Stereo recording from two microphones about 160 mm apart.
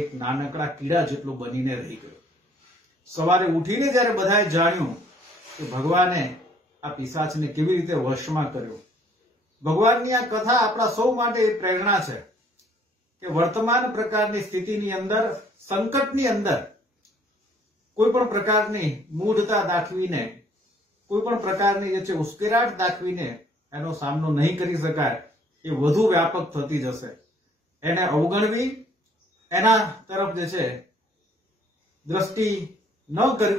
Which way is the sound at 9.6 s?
20° right (ahead or behind).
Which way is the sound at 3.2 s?
20° right (ahead or behind).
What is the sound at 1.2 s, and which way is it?
Speech, 15° right (ahead or behind).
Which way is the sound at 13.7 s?
20° right (ahead or behind).